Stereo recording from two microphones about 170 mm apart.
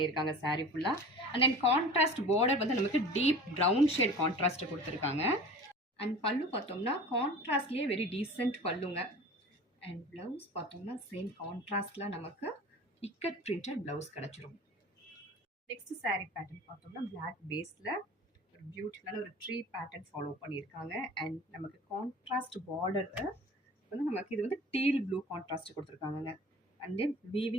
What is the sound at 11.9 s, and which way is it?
A woman's voice, 35° left (ahead or behind).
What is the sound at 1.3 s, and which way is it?
A woman's voice, 35° left (ahead or behind).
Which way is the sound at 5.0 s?
40° left (ahead or behind).